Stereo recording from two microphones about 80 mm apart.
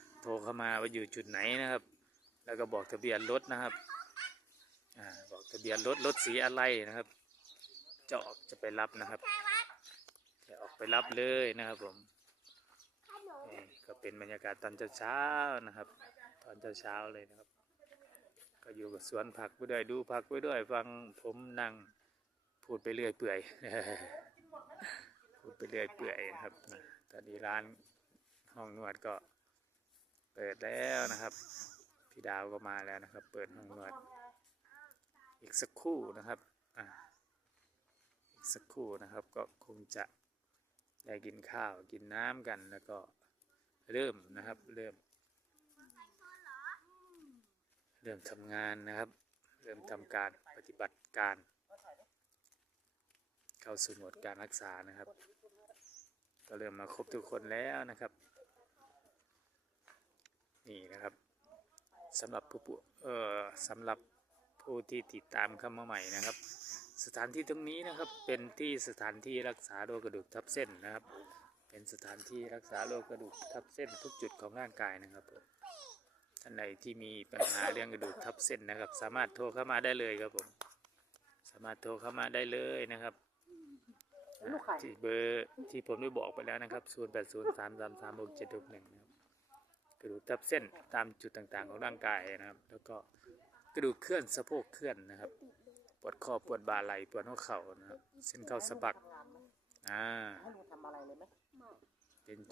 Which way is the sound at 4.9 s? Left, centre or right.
Left.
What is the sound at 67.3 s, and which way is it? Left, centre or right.
Speech, centre.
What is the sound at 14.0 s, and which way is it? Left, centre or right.
Speech, centre.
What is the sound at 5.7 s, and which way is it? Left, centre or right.
Speech, centre.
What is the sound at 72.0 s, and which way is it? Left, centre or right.
Speech, centre.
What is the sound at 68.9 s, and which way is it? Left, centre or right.
Speech, centre.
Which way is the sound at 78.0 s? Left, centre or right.
Left.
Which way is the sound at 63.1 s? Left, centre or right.
Centre.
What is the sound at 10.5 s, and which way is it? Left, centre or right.
Speech, centre.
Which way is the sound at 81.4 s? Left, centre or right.
Left.